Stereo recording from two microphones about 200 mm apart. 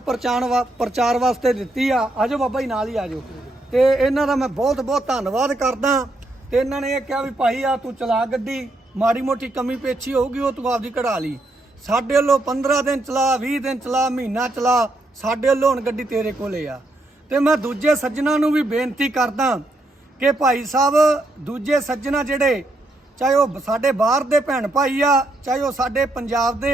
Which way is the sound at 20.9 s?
Centre (ahead or behind).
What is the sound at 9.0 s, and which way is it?
A man's voice, 10° right (ahead or behind).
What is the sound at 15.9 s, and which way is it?
Speech, 45° right (ahead or behind).